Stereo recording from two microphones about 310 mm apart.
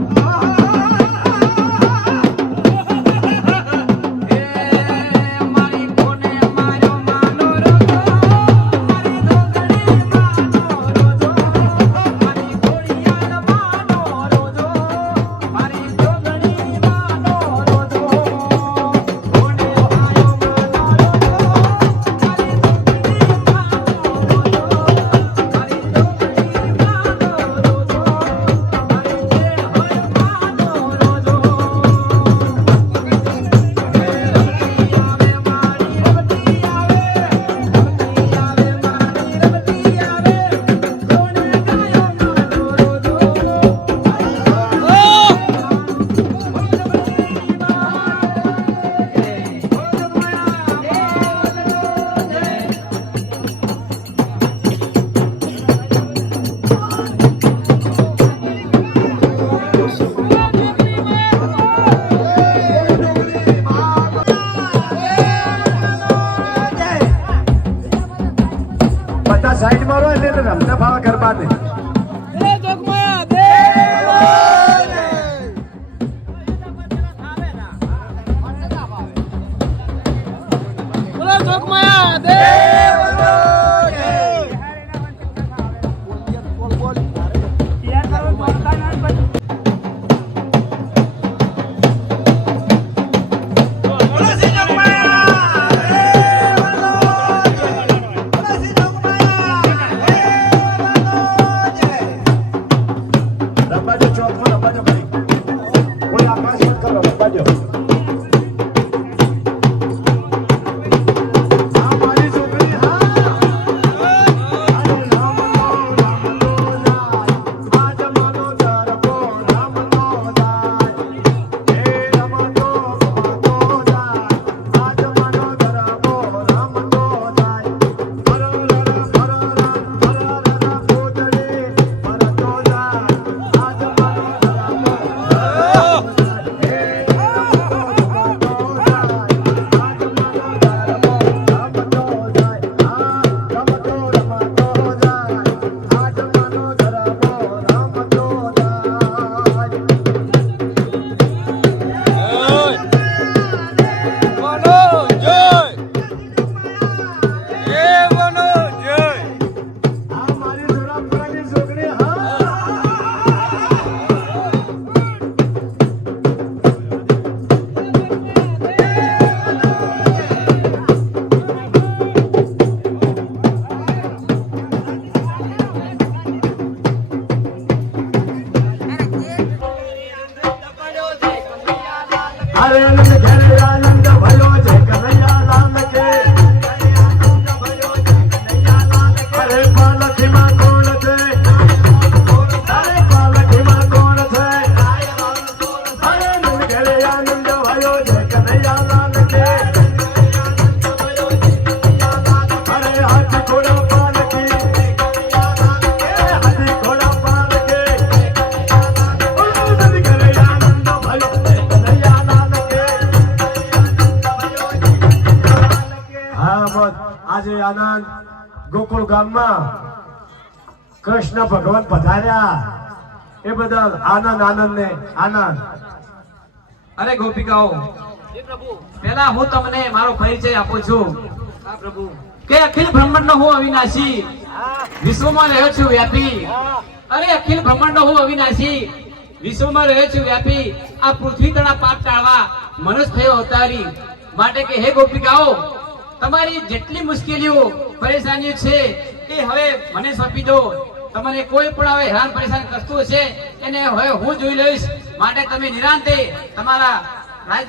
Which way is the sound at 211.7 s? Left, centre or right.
Right.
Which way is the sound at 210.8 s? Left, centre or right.
Centre.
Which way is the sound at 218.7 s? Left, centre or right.
Centre.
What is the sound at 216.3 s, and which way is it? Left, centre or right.
Mantra, centre.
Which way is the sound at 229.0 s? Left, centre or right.
Centre.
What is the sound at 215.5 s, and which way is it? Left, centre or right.
Music, right.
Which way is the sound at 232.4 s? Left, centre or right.
Centre.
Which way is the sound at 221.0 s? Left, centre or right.
Centre.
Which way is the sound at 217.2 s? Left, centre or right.
Centre.